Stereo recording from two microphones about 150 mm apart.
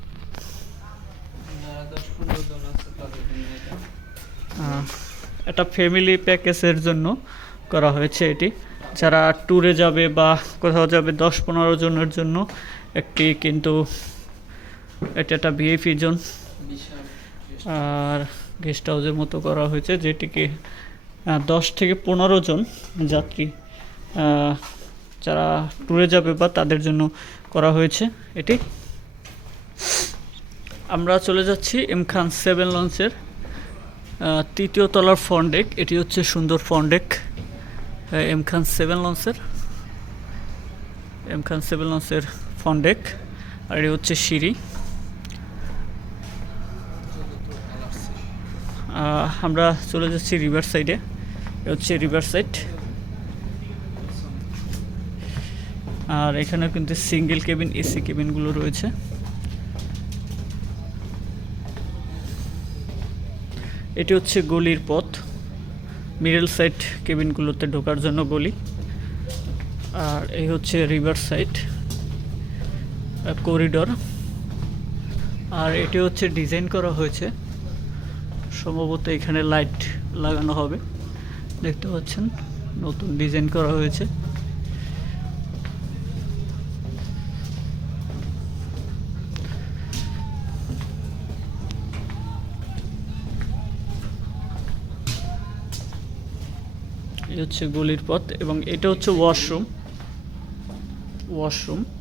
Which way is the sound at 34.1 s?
25° left (ahead or behind).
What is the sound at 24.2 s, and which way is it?
Speech, 30° left (ahead or behind).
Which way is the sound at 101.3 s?
10° right (ahead or behind).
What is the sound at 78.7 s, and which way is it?
Speech, 5° left (ahead or behind).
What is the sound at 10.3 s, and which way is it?
Speech, 20° left (ahead or behind).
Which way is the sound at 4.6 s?
10° left (ahead or behind).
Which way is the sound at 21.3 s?
35° left (ahead or behind).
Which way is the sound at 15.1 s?
20° left (ahead or behind).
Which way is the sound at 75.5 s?
10° left (ahead or behind).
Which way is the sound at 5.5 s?
20° left (ahead or behind).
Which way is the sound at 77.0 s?
20° left (ahead or behind).